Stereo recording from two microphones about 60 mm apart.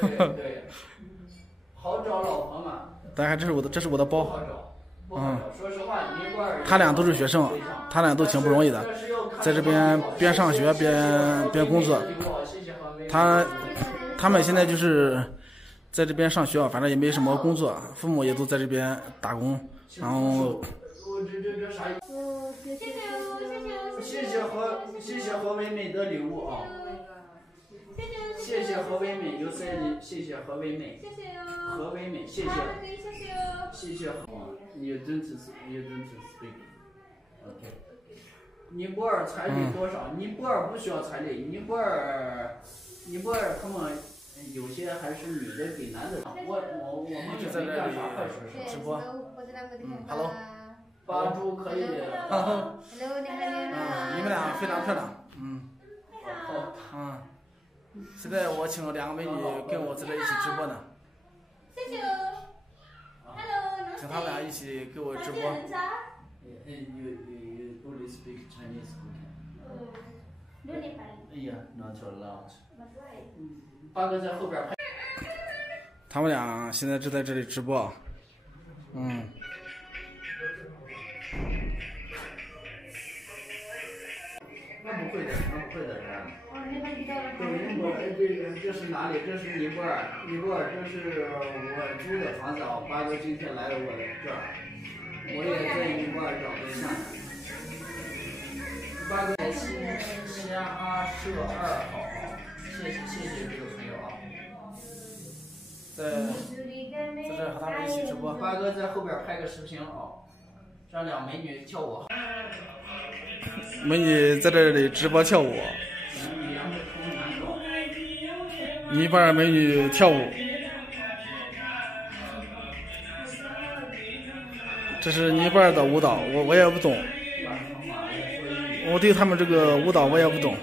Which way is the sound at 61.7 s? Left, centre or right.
Centre.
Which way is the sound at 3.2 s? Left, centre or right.
Centre.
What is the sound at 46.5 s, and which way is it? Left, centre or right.
A man's voice, centre.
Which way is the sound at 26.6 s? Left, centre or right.
Centre.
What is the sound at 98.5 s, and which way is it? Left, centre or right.
Music, centre.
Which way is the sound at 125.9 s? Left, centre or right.
Centre.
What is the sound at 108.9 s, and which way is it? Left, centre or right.
Speech, centre.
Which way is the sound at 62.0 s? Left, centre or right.
Centre.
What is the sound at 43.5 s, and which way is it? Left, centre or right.
Spray, centre.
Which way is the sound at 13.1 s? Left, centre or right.
Right.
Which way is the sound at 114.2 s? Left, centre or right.
Right.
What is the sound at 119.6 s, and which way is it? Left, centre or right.
Speech, centre.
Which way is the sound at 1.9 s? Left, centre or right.
Centre.